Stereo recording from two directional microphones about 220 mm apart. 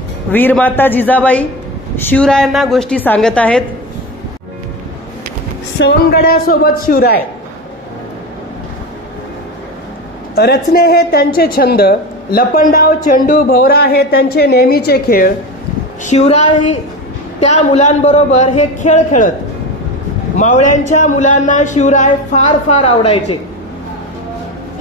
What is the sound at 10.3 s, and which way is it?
A woman's voice, 45° left (ahead or behind).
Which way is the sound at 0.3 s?
10° left (ahead or behind).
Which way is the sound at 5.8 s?
45° left (ahead or behind).